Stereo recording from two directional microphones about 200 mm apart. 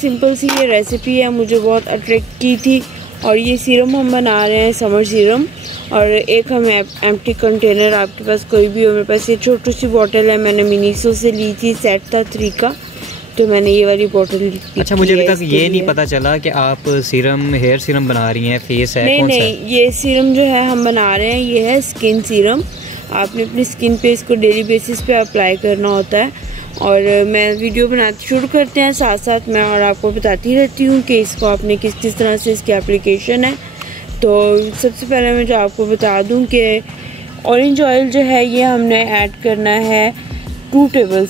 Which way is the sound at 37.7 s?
25° right (ahead or behind).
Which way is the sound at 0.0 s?
35° right (ahead or behind).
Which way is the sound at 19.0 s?
35° right (ahead or behind).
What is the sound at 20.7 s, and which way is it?
Speech, 35° right (ahead or behind).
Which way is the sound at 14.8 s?
35° left (ahead or behind).